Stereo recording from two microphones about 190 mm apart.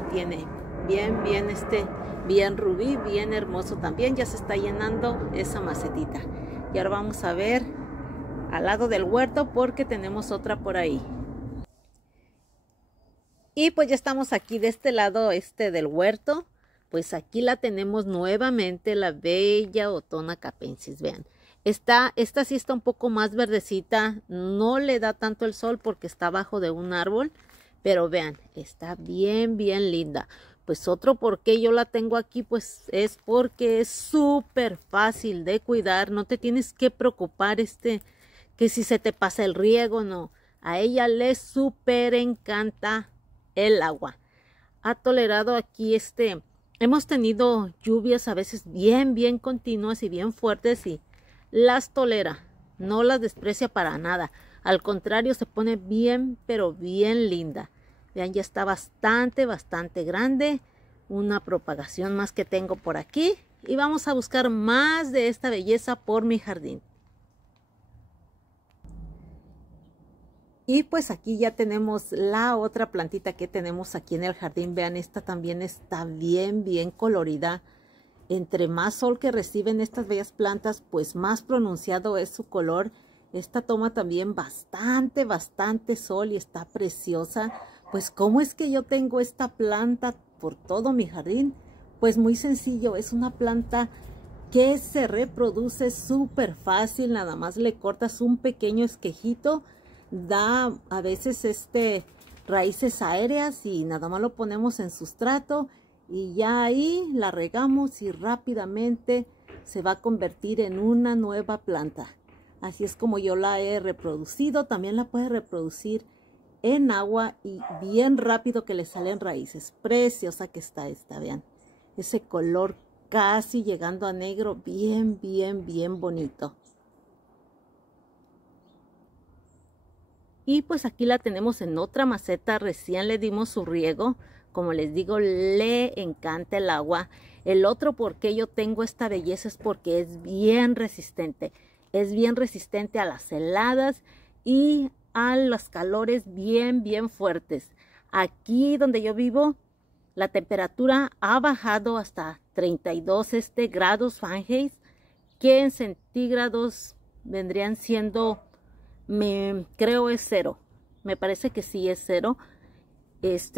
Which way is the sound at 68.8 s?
Centre (ahead or behind).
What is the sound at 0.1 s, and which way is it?
A woman's voice, centre (ahead or behind).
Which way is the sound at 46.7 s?
5° right (ahead or behind).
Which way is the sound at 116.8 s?
25° right (ahead or behind).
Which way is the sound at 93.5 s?
25° right (ahead or behind).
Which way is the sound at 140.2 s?
5° right (ahead or behind).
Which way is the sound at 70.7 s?
15° right (ahead or behind).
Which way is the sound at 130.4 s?
10° right (ahead or behind).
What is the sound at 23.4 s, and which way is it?
A woman's voice, centre (ahead or behind).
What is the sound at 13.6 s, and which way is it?
A woman's voice, 5° right (ahead or behind).